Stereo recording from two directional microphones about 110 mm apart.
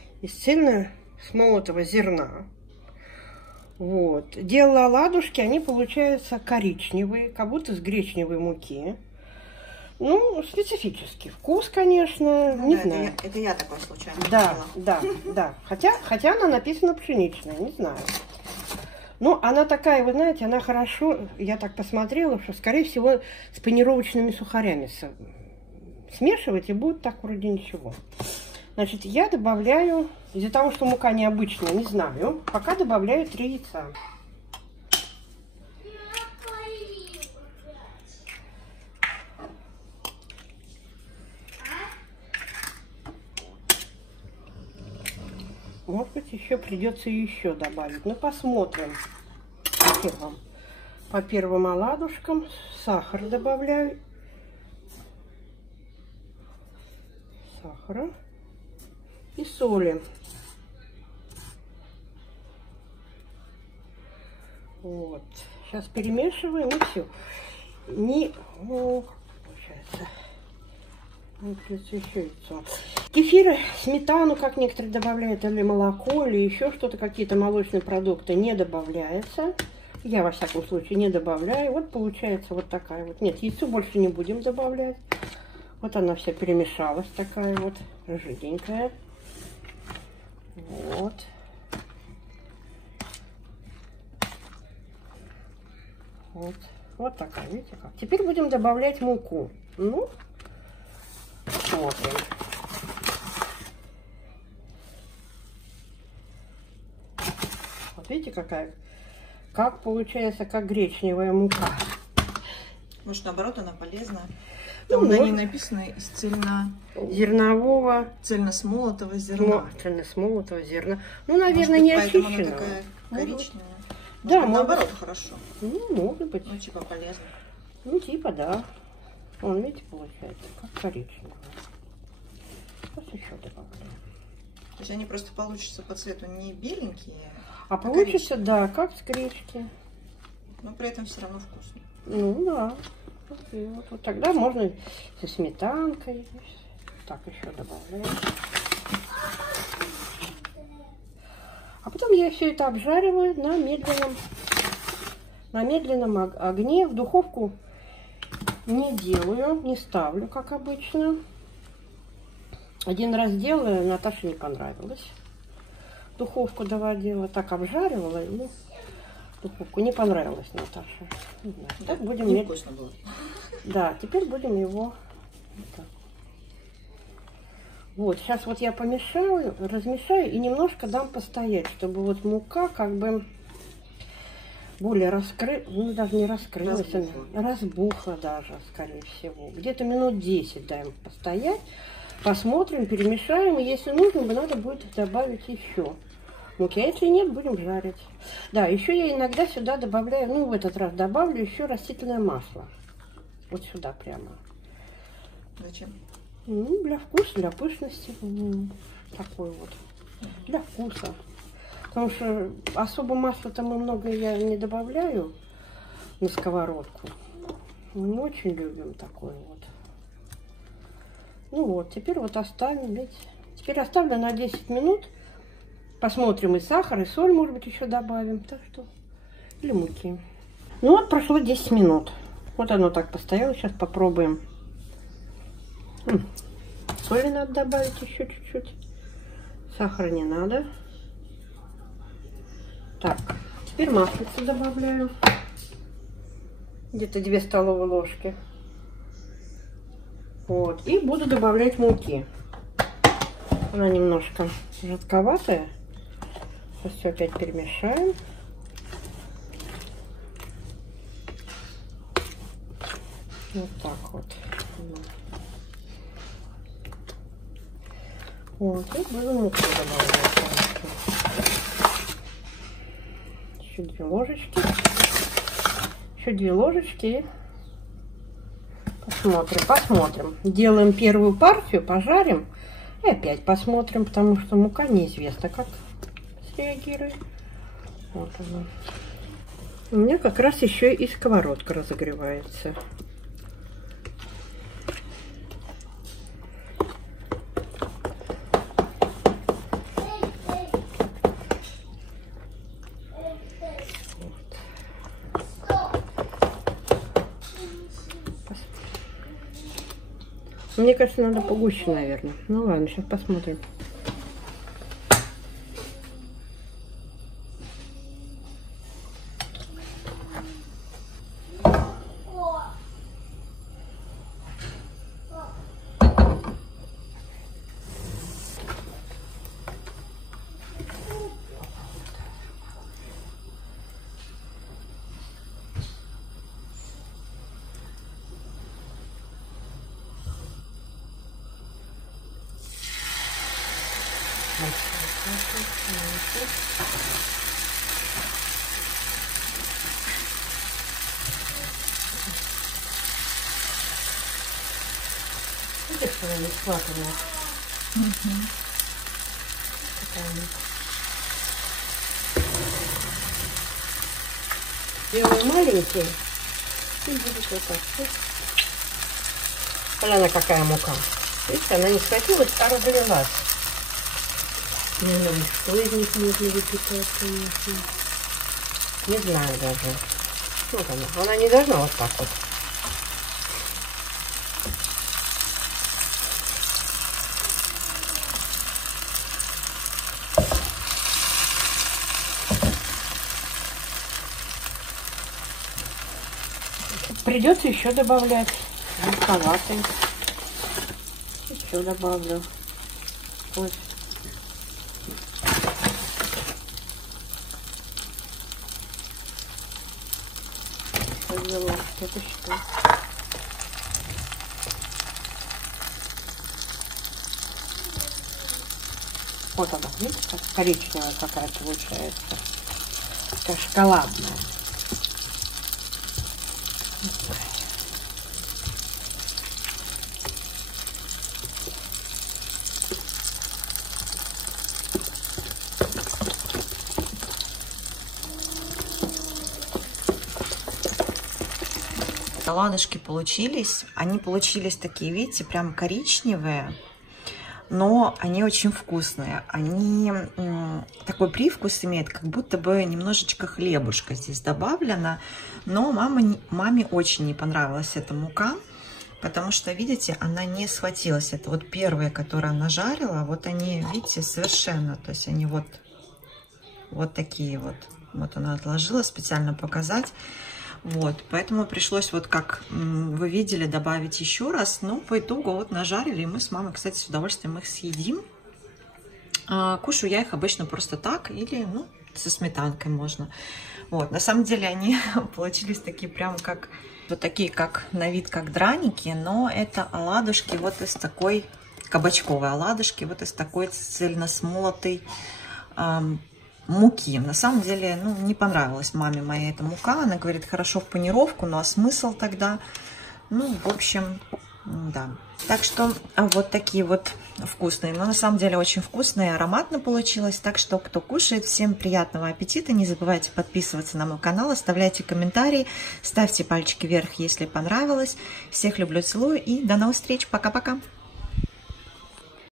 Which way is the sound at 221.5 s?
60° right (ahead or behind).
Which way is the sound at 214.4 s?
45° right (ahead or behind).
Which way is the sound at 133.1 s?
55° right (ahead or behind).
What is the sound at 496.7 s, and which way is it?
Speech, 30° right (ahead or behind).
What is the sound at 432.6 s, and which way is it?
Water, 45° left (ahead or behind).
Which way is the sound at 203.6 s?
50° right (ahead or behind).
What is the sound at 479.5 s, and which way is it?
Speech, 15° right (ahead or behind).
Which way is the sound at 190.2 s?
50° right (ahead or behind).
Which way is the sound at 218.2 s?
50° right (ahead or behind).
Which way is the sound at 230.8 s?
55° right (ahead or behind).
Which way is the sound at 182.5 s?
45° right (ahead or behind).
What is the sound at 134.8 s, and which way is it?
Speech, 45° right (ahead or behind).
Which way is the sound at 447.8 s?
20° right (ahead or behind).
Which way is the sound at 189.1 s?
45° right (ahead or behind).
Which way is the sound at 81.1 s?
55° right (ahead or behind).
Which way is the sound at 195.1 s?
50° right (ahead or behind).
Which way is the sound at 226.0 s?
65° right (ahead or behind).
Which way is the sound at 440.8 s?
30° left (ahead or behind).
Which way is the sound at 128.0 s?
65° right (ahead or behind).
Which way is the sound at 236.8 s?
50° left (ahead or behind).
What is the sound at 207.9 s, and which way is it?
Speech, 5° right (ahead or behind).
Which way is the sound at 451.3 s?
25° right (ahead or behind).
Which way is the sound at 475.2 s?
15° right (ahead or behind).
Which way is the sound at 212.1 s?
45° right (ahead or behind).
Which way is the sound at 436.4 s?
45° left (ahead or behind).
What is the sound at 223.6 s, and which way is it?
Speech, 55° right (ahead or behind).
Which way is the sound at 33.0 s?
80° right.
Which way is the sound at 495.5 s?
25° right (ahead or behind).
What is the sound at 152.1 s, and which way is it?
Speech, 50° right (ahead or behind).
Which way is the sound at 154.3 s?
30° right (ahead or behind).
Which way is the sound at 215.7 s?
55° right (ahead or behind).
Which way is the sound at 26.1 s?
90° right.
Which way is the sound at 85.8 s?
50° right (ahead or behind).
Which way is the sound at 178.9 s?
45° right (ahead or behind).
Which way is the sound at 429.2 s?
50° left (ahead or behind).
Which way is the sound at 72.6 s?
55° right (ahead or behind).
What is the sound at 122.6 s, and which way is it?
Speech, 45° right (ahead or behind).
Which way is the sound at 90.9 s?
20° right (ahead or behind).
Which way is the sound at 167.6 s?
50° right (ahead or behind).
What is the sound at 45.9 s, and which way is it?
Speech, 75° right (ahead or behind).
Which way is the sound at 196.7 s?
55° right (ahead or behind).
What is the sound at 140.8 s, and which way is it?
Speech, 45° right (ahead or behind).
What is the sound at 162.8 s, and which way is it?
Speech, 50° right (ahead or behind).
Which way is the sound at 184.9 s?
45° right (ahead or behind).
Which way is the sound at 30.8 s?
85° right.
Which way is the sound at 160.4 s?
55° right (ahead or behind).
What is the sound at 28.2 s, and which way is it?
Speech, 65° right (ahead or behind).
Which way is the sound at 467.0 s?
20° right (ahead or behind).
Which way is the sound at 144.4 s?
40° right (ahead or behind).